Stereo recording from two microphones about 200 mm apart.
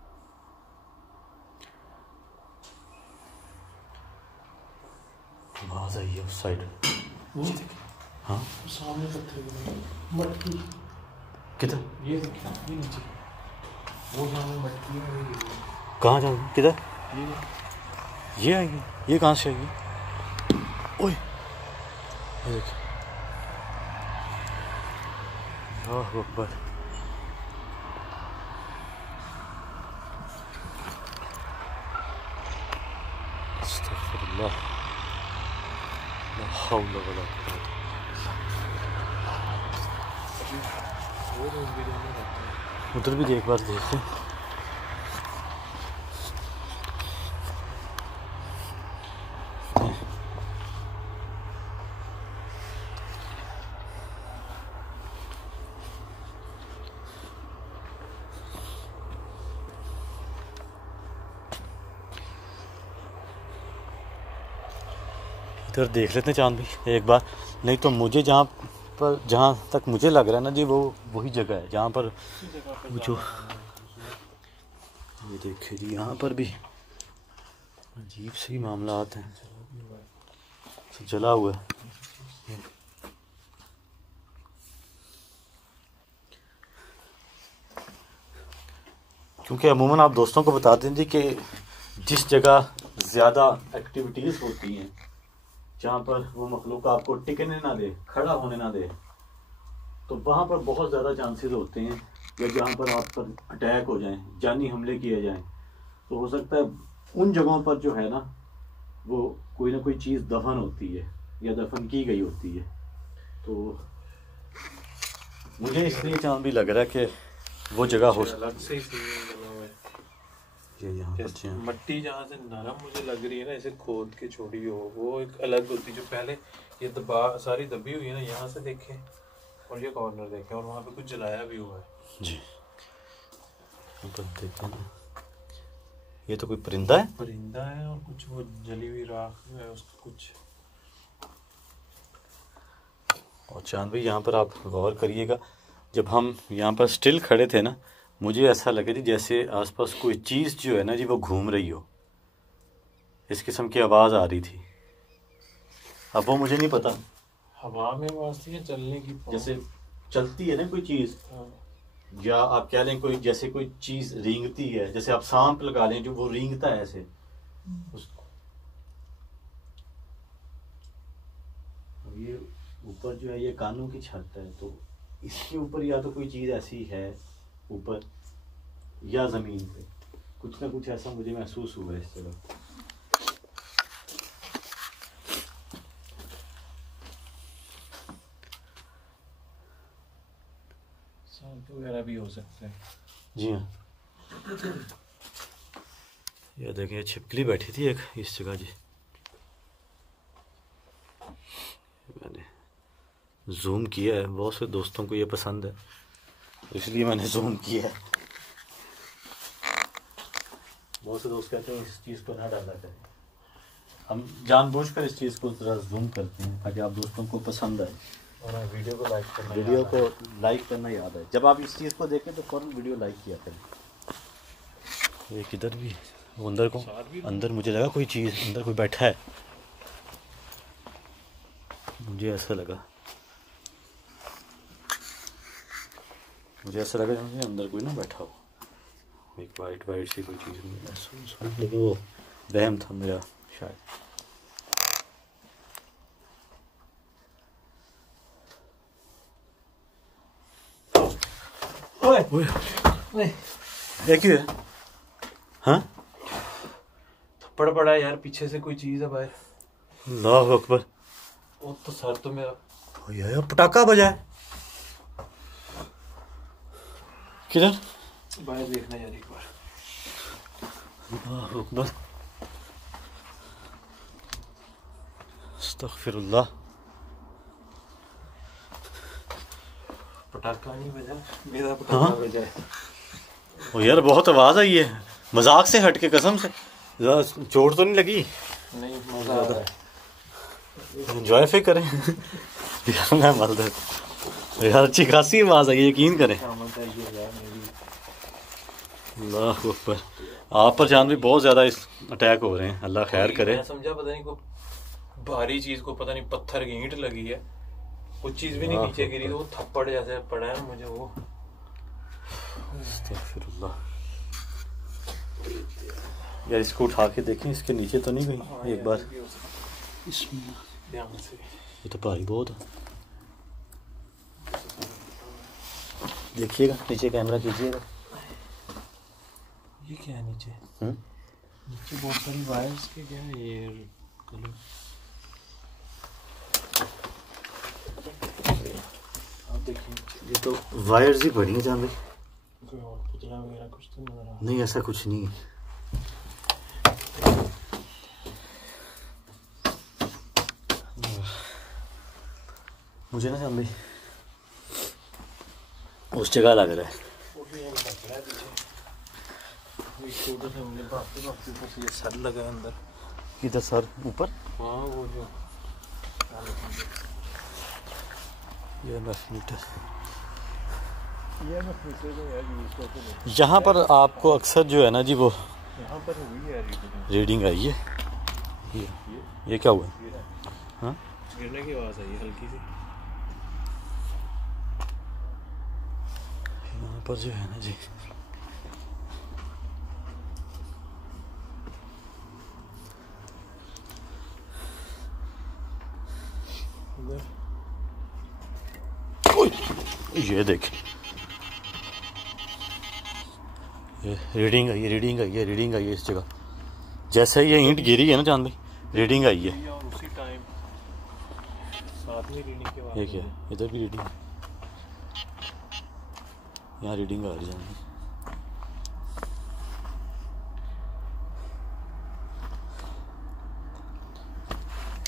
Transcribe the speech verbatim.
आवाज आई है उस साइड। हाँ सामने पत्थर मटकी किधर? ये ये नीचे वो सामने मटकी है। कहाँ जाओ? किधर? ये ये आएगी। ये कहाँ से आएगी? ओए ये देखिए। अल्लाह अकबर। अस्तगफिरुल्लाह। ला हौला वला कुव्वता। उधर भी एक बार देखते हैं। इधर देख लेते हैं चांद भी एक बार। नहीं तो मुझे जहाँ पर जहाँ तक मुझे लग रहा है ना जी वो वही जगह है जहाँ पर वो जो ये देखिए जी यहाँ पर भी अजीब सी मामला आते हैं। जला हुआ है। क्योंकि अमूमन आप दोस्तों को बता दें जी कि जिस जगह ज़्यादा एक्टिविटीज़ होती हैं, जहाँ पर वो मखलूक आपको टिकने ना दे, खड़ा होने ना दे, तो वहाँ पर बहुत ज़्यादा चांसेस होते हैं या जहाँ पर आप पर अटैक हो जाएं, जानी हमले किए जाएं, तो हो सकता है उन जगहों पर जो है ना वो कोई ना कोई चीज़ दफन होती है या दफन की गई होती है। तो मुझे इसलिए चांद भी लग रहा है कि वो जगह हो सकती है। ये यहाँ पर मट्टी जहाँ से नरम मुझे लग रही है ना, इसे खोद के छोड़ी हो, वो एक अलग होती है। जो पहले ये दबा सारी दबी हुई है ना, यहाँ से देखें और ये कॉर्नर देखें और वहाँ पे कुछ जलाया भी हुआ है जी। देखें ना, ये तो कोई परिंदा है परिंदा है और कुछ वो जली हुई राख है उसका कुछ। और चांद भाई यहाँ पर आप गौर करिएगा, जब हम यहाँ पर स्टिल खड़े थे ना, मुझे ऐसा लगे थी जैसे आसपास कोई चीज़ जो है ना जी वो घूम रही हो, इस किस्म की आवाज़ आ रही थी। अब वो मुझे नहीं पता हवा में आवाज़ थी या चलने की, जैसे चलती है ना कोई चीज़, या आप कह लें कोई जैसे कोई चीज़ रेंगती है, जैसे आप सांप लगा लें जो वो रेंगता है ऐसे उसको। अब ये ऊपर जो है ये कानों की छत है, तो इसके ऊपर या तो कोई चीज़ ऐसी है ऊपर या ज़मीन पे, कुछ ना कुछ ऐसा मुझे महसूस हुआ इस तरह। सांप वगैरह भी हो सकते हैं जी हाँ। ये देखिए छिपकली बैठी थी एक इस जगह जी, मैंने जूम किया है, बहुत से दोस्तों को ये पसंद है इसलिए मैंने जूम किया है। बहुत से दोस्त कहते हैं इस चीज़ को ना डाला करें, हम जानबूझकर इस चीज़ को ज़रा जूम करते हैं ताकि आप दोस्तों को पसंद आए और वीडियो को लाइक करना वीडियो को लाइक करना याद है। जब आप इस चीज़ को देखें तो फ़ौरन वीडियो लाइक किया करें। ये किधर भी अंदर को अंदर मुझे लगा कोई चीज़ अंदर कोई बैठा है, मुझे ऐसा लगा मुझे ऐसा लगा मुझे अंदर कोई ना बैठा हो, एक वाइट वाइट सी कोई चीज़ महसूस हुई, लेकिन वो वहम था मेरा शायद। ओए ओए ओए ये क्यों है? हाँ थप्पड़ पड़ा है यार पीछे से, कोई चीज़ है बाहर। अल्लाह अकबर, वो तो सर तो मेरा यार पटाखा बजा है। किधर? बाहर देखना यार एक बार। अल्लाह अकबर, अस्तगफिरुल्लाह, पटाखा नहीं बजा, मेरा पटाखा बजा है। ओ यार बहुत आवाज़ आई है, मजाक से हट के कसम से, चोट तो नहीं लगी? नहीं, मजा आ रहा है, एंजॉय फिर करें। यार मैं मलदर यार अच्छी खासी आवाज़ आई, यकीन करें। अल्लाह अकबर, आप पर जान भी बहुत ज़्यादा इस अटैक हो रहे हैं, अल्लाह खैर करे। मैं समझा पता नहीं को भारी चीज़ को, पता नहीं पत्थर की ईंट लगी है, कुछ चीज़ भी नहीं नीचे गिरी, तो वो थप्पड़ जैसे पड़ा है मुझे वो। अस्तगफिरुल्लाह, यार इसको उठा के देखें, इसके नीचे तो नहीं गई एक बार। ये तो भारी बहुत है, देखिएगा नीचे, कैमरा कीजिएगा। ये क्या है नीचे? हुँ? नीचे बहुत सारी वायर्स के क्या है ये कलर? आप देखिए ये तो वायर्स ही पड़ी हैं जान भाई, कोई और पुतला वगैरह कुछ तो नजर आ रहा? नहीं ऐसा कुछ नहीं है। मुझे ना जान भाई उस जगह लग रहा है, सर लगा है अंदर। किधर सर? ऊपर? हाँ वो जो ये मीटर, यहाँ पर आपको अक्सर जो है ना जी वो यहाँ पर हुई है रीडिंग आई है। ये ये क्या हुआ? हाँ गिरने की आवाज़ आई हल्की सी। यहाँ पर जो है ना जी ये देख, ये रीडिंग आई है, रीडिंग आई है, रीडिंग आई है इस जगह। जैसे ये ईंट गिरी है ना चांद भाई, रीडिंग आई है। और उसी टाइम साथ में रीडिंग के बाद ये क्या है? इधर भी रीडिंग, यहाँ रीडिंग आ रही है।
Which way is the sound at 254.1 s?
15° right (ahead or behind).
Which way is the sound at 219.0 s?
Centre (ahead or behind).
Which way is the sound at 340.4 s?
20° right (ahead or behind).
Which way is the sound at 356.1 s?
Centre (ahead or behind).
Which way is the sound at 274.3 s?
Centre (ahead or behind).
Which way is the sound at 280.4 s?
10° left (ahead or behind).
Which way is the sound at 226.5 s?
10° left (ahead or behind).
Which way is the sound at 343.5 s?
Centre (ahead or behind).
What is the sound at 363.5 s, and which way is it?
Speech, 30° left (ahead or behind).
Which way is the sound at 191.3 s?
Centre (ahead or behind).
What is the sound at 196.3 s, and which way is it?
Speech, 5° right (ahead or behind).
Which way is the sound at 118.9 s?
Centre (ahead or behind).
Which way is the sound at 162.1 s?
Centre (ahead or behind).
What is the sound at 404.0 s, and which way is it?
Speech, centre (ahead or behind).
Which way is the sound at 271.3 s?
10° right (ahead or behind).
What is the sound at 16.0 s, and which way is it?
Speech, 10° left (ahead or behind).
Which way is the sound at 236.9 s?
15° right (ahead or behind).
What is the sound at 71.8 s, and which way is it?
Speech, 10° right (ahead or behind).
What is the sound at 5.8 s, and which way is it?
Speech, 10° left (ahead or behind).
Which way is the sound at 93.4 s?
Centre (ahead or behind).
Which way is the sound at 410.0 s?
Centre (ahead or behind).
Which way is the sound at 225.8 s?
Centre (ahead or behind).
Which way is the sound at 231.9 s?
10° right (ahead or behind).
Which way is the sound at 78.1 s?
5° right (ahead or behind).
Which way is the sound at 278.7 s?
Centre (ahead or behind).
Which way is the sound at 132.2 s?
Centre (ahead or behind).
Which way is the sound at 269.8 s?
Centre (ahead or behind).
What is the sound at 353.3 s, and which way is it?
Speech, 20° left (ahead or behind).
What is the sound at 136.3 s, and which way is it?
Speech, centre (ahead or behind).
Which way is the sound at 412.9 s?
20° right (ahead or behind).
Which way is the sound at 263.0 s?
15° right (ahead or behind).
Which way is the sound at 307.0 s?
5° left (ahead or behind).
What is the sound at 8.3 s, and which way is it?
Speech, centre (ahead or behind).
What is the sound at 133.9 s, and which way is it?
Music, centre (ahead or behind).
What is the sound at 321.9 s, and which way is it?
Speech, 35° left (ahead or behind).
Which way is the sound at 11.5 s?
5° right (ahead or behind).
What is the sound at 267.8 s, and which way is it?
Speech, centre (ahead or behind).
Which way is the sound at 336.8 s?
Centre (ahead or behind).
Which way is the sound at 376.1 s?
Centre (ahead or behind).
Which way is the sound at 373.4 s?
30° right (ahead or behind).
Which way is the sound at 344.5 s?
20° right (ahead or behind).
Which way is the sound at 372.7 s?
Centre (ahead or behind).